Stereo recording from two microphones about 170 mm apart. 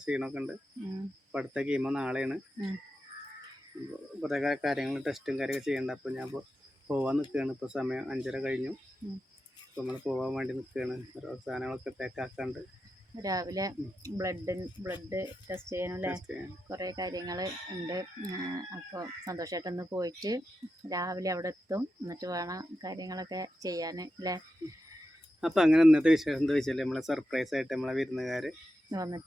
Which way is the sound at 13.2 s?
20° right (ahead or behind).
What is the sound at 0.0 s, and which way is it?
Speech, 5° right (ahead or behind).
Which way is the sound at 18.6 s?
20° right (ahead or behind).